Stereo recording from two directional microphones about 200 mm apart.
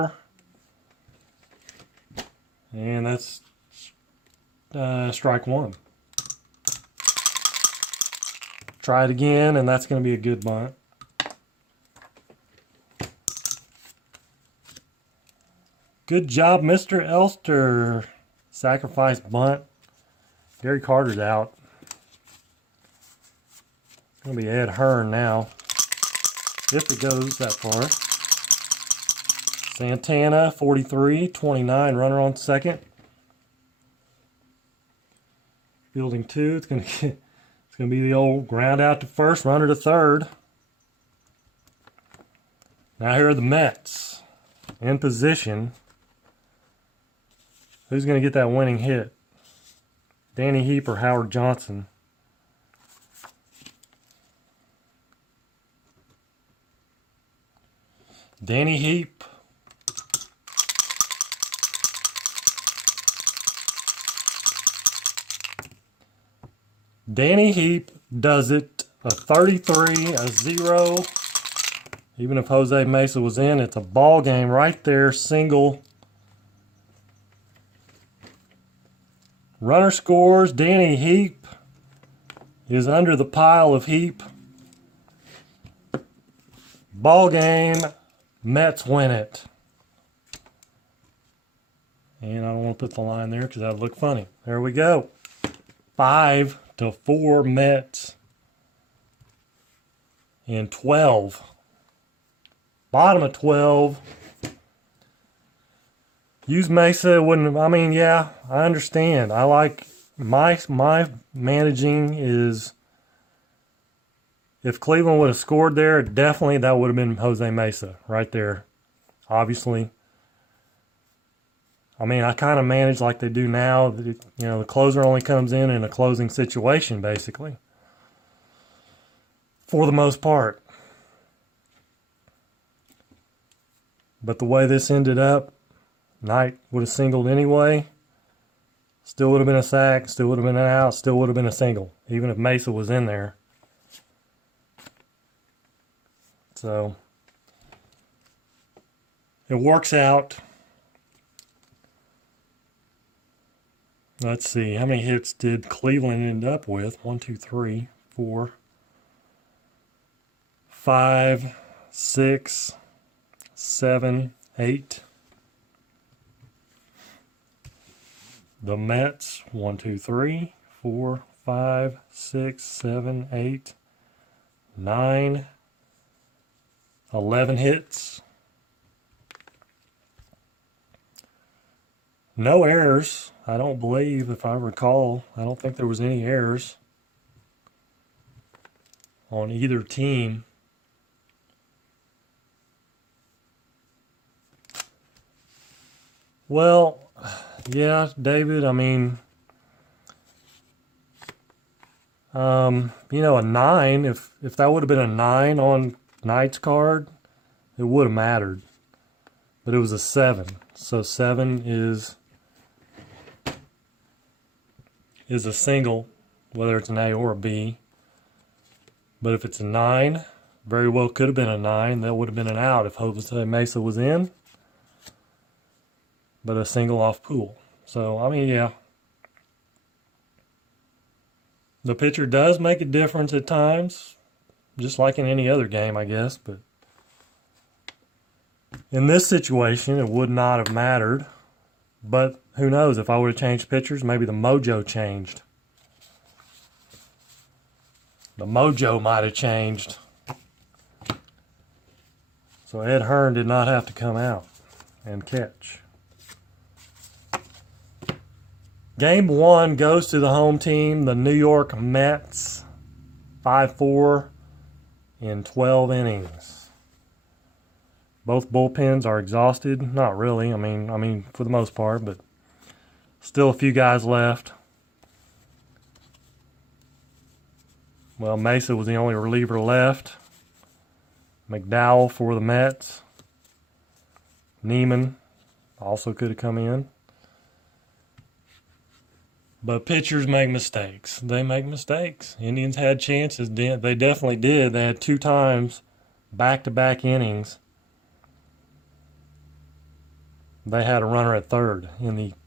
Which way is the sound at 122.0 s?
15° right (ahead or behind).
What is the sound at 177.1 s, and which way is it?
Speech, 35° right (ahead or behind).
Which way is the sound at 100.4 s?
30° right (ahead or behind).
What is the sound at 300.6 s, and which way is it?
Speech, 20° right (ahead or behind).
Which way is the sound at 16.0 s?
30° right (ahead or behind).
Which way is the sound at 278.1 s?
5° right (ahead or behind).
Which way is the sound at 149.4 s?
40° right (ahead or behind).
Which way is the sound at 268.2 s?
10° right (ahead or behind).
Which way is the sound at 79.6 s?
30° right (ahead or behind).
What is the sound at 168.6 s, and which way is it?
Speech, 35° right (ahead or behind).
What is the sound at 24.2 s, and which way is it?
Speech, 10° right (ahead or behind).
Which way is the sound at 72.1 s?
25° right (ahead or behind).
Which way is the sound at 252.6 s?
15° right (ahead or behind).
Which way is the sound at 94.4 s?
15° right (ahead or behind).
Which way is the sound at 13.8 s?
15° right (ahead or behind).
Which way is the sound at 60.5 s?
5° right (ahead or behind).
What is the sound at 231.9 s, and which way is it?
Speech, 35° right (ahead or behind).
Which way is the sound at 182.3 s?
35° right (ahead or behind).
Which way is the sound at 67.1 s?
25° right (ahead or behind).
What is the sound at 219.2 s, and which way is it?
Speech, 30° right (ahead or behind).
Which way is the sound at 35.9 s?
35° right (ahead or behind).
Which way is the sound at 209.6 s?
20° right (ahead or behind).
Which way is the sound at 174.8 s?
35° right (ahead or behind).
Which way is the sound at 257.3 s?
10° right (ahead or behind).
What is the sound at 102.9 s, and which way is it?
Speech, 20° right (ahead or behind).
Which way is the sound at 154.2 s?
40° right (ahead or behind).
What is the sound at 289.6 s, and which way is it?
Speech, 35° right (ahead or behind).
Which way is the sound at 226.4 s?
20° right (ahead or behind).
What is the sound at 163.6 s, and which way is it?
Speech, 35° right (ahead or behind).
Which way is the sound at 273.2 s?
5° right (ahead or behind).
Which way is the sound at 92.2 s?
40° right (ahead or behind).